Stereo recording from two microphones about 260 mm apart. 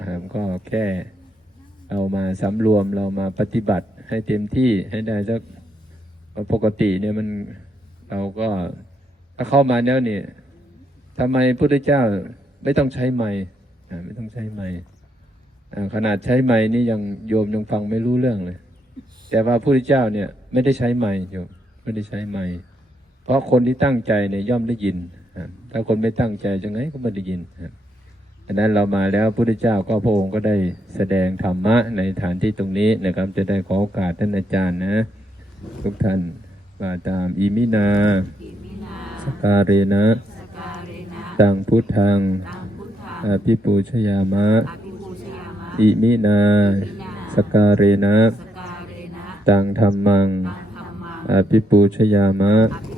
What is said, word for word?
นะครับก็แค่เรามาสำรวมเรามาปฏิบัติให้เต็มที่ให้ได้สักปกติเนี่ยมันเราก็ถ้าเข้ามาแล้วเนี่ยทำไมพระพุทธเจ้าไม่ต้องใช้ไมค์ไม่ต้องใช้ไมค์ขนาดใช้ไมค์นี่ยังโยมยังฟังไม่รู้เรื่องเลยแต่ว่าพระพุทธเจ้าเนี่ยไม่ได้ใช้ไมค์โยมไม่ได้ใช้ไมค์เพราะคนที่ตั้งใจเนี่ยย่อมได้ยินถ้าคนไม่ตั้งใจจะไงก็ไม่ได้ยินดังนั้นเรามาแล้วพระพุทธเจ้าก็พระองค์ก็ได้แสดงธรรมะในฐานที่ตรงนี้นะครับจะได้ขอโอกาสท่านอาจารย์นะทุกท่านว่าตามอิมินาสการเรนะตังพุทธังอภิปูชยามะอิมินาสการเรนะตังธัมมังอภิปูชยามะ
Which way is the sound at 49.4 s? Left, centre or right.
Centre.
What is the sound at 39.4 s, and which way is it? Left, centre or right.
Speech, centre.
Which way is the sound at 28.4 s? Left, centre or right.
Centre.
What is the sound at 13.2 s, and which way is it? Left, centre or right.
A man's voice, centre.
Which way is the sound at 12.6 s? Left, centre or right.
Right.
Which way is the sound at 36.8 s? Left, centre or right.
Centre.